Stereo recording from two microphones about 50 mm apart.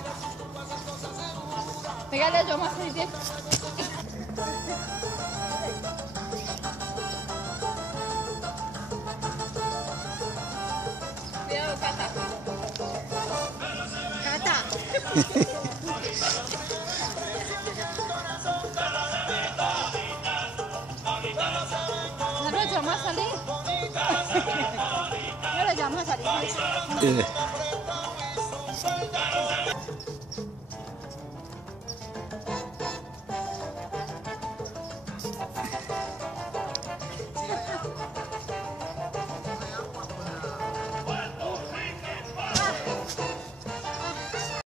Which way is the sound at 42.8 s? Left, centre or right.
Centre.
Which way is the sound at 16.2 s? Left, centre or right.
Right.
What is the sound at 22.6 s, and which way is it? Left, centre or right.
Music, centre.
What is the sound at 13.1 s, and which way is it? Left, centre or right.
Music, right.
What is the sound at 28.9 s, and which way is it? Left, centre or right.
Speech, centre.